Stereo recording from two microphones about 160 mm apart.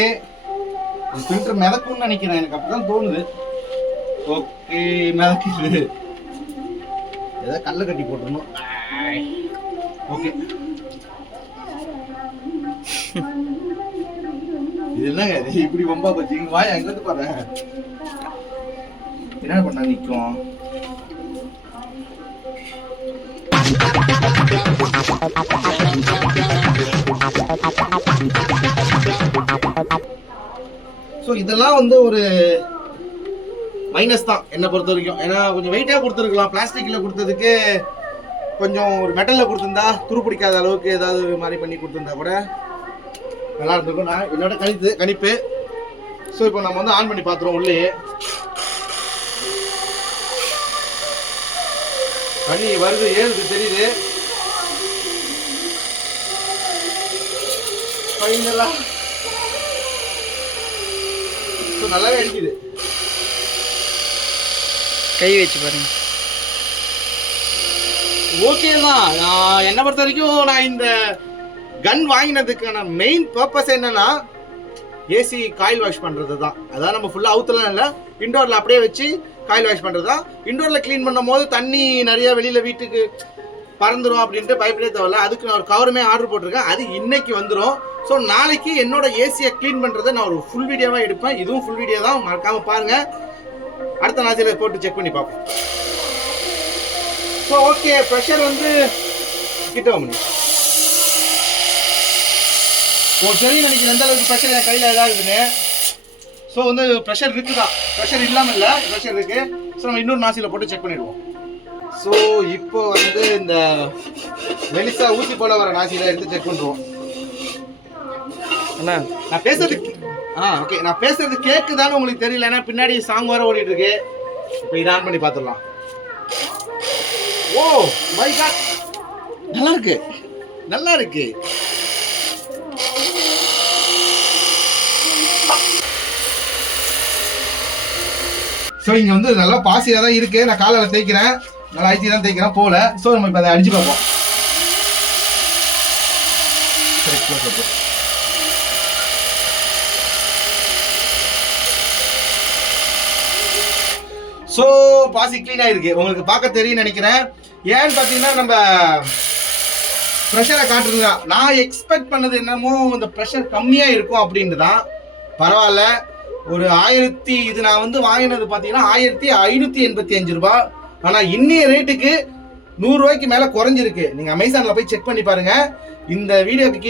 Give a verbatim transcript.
Filter மிதக்கும்னு நினைக்கிறேன், எனக்கு அப்படிதான் தோணுது. ஓகே, மிதக்குது. ஏதாவது கல்லை கட்டி போட்டுருணும். ஓகே, இது என்னங்க இப்படி ரொம்ப போச்சு? இங்க வாயா, எங்க இருந்து பாரு என்ன பண்ணா நிக்கும். ஸோ இதெல்லாம் வந்து ஒரு மைனஸ் தான் என்னை பொறுத்த வரைக்கும். ஏன்னா கொஞ்சம் வெயிட்டாக கொடுத்துருக்கலாம். பிளாஸ்டிக்கில் கொடுத்ததுக்கு கொஞ்சம் ஒரு மெட்டலில் கொடுத்துருந்தா துரு பிடிக்காத அளவுக்கு ஏதாவது மாதிரி பண்ணி கொடுத்துருந்தா கூட நல்லா இருந்திருக்கும். நான் என்னோட கணித்து கணிப்பு. ஸோ இப்போ நம்ம வந்து ஆன் பண்ணி பார்த்துருவோம். உள்ளே தண்ணி வருது, ஏறுது, தெரியுது. நல்லாவே அடிக்குது. கை வச்சு பாருங்க. ஓகே தான். என்னை பொறுத்த வரைக்கும் நான் இந்த கன் வாங்கினதுக்கான மெயின் பர்பஸ் என்னன்னா ஏசி காயில் வாஷ் பண்றது தான். அதான் நம்ம ஃபுல்லா அவுத்துலாம் இல்லை, இண்டோர்ல அப்படியே வச்சு காயில் வாஷ் பண்றது தான். இண்டோர்ல கிளீன் பண்ணும் போது தண்ணி நிறைய வெளியில வீட்டுக்கு பறந்துடும் அப்படின்ட்டு பயப்படவே தேவையில்ல. அதுக்கு நான் ஒரு கவருமே ஆர்டர் போட்டிருக்கேன். அது இன்னைக்கு வந்துடும். ஸோ நாளைக்கு என்னோட ஏசியை க்ளீன் பண்ணுறதை நான் ஒரு ஃபுல் வீடியோவாக எடுப்பேன். இதுவும் ஃபுல் வீடியோ தான், மறக்காமல் பாருங்கள். அடுத்த நாளையில் போட்டு செக் பண்ணி பார்ப்போம். ஸோ ஓகே, ப்ரெஷர் வந்து கிட்ட மணி ஒரு சரி நினைக்கிறேன் எந்த அளவுக்கு ப்ரெஷர் என் கையில் இதாகுதுன்னு. ஸோ வந்து ப்ரெஷர் இருக்குதா, ப்ரெஷர் இல்லாமல் இல்லை, ப்ரெஷர் இருக்குது. ஸோ நம்ம இன்னொரு நாசியில் போட்டு செக் பண்ணிடுவோம். ஸோ இப்போ வந்து இந்த மெலிசா ஊசி போல வர நாசியில் எடுத்து செக் பண்ணுறோம். அண்ணா நான் பேசுறது ஆ ஓகே நான் பேசுறது கேட்குதான்னு உங்களுக்கு தெரியல, ஏன்னா பின்னாடி சாங் வேறு ஓடிட்டு இருக்கு. இப்போ இதை ஆன் பண்ணி பார்த்துடலாம். ஓ மை காட், நல்லா இருக்கு, நல்லா இருக்கு. ஸோ இங்கே வந்து நல்லா பாசியாக தான் இருக்குது. நான் காலையில் தேய்க்கிறேன், நல்லா அழிச்சி தான் தேய்க்கிறேன் போல. ஸோ நம்ம இப்போ அதை அடிச்சு பார்ப்போம். ஸோ பாசி க்ளீனாக இருக்குது, உங்களுக்கு பார்க்க தெரியும்னு நினைக்கிறேன். ஏன்னு பார்த்தீங்கன்னா நம்ம ப்ரெஷரை காட்டுறது தான். நான் எக்ஸ்பெக்ட் பண்ணது என்னமோ இந்த ப்ரெஷர் கம்மியாக இருக்கும் அப்படின்ட்டு தான். பரவாயில்ல, ஒரு ஆயிரத்தி இது நான் வந்து வாங்கினது பார்த்தீங்கன்னா ஆயிரத்தி ஐநூற்றி எண்பத்தி அஞ்சு ரூபா. ஆனால் இன்னைய ரேட்டுக்கு நூறுரூவாய்க்கு மேலே குறைஞ்சிருக்கு. நீங்கள் அமேசானில் போய் செக் பண்ணி பாருங்கள். இந்த வீடியோக்கு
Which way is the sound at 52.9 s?
40° left (ahead or behind).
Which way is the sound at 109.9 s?
15° left (ahead or behind).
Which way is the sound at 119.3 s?
20° left (ahead or behind).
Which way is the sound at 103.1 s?
35° left (ahead or behind).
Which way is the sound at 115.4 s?
30° left (ahead or behind).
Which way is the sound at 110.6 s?
15° left (ahead or behind).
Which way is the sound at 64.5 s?
25° left (ahead or behind).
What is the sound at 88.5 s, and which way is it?
Speech, 20° left (ahead or behind).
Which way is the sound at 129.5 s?
35° left (ahead or behind).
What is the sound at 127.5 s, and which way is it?
Speech, 20° left (ahead or behind).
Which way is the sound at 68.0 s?
20° left (ahead or behind).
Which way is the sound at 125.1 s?
20° left (ahead or behind).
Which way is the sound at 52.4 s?
15° left (ahead or behind).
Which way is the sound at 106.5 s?
25° left (ahead or behind).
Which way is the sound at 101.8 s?
20° left (ahead or behind).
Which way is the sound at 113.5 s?
40° left (ahead or behind).